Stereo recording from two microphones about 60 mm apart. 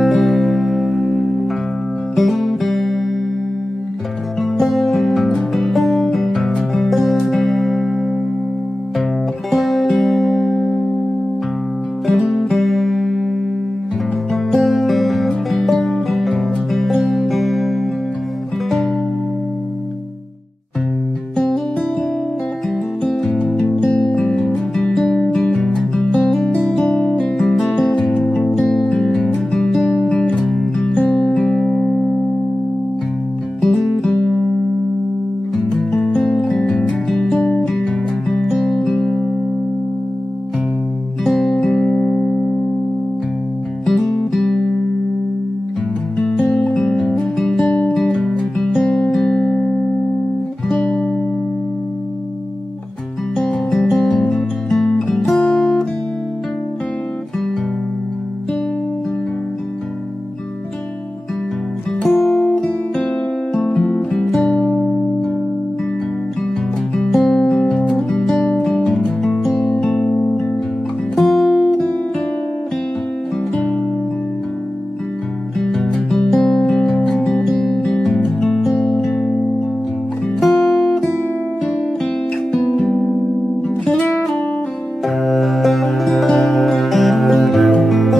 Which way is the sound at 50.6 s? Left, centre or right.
Centre.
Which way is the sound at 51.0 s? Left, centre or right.
Left.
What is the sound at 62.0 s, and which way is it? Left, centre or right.
Music, centre.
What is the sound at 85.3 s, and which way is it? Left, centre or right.
Music, centre.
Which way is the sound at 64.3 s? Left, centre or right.
Centre.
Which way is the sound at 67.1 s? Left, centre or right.
Centre.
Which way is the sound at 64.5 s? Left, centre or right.
Centre.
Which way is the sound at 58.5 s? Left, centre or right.
Centre.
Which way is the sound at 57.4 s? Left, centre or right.
Centre.